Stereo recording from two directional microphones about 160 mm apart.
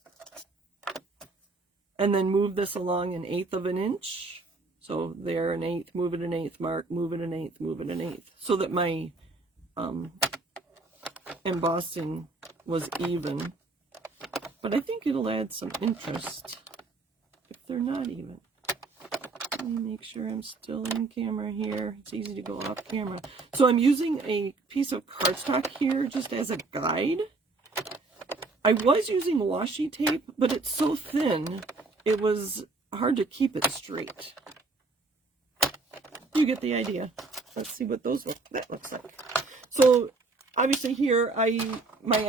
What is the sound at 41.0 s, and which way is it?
Speech, 45° right (ahead or behind).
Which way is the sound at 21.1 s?
35° right (ahead or behind).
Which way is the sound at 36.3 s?
35° right (ahead or behind).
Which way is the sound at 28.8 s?
35° right (ahead or behind).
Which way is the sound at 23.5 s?
35° right (ahead or behind).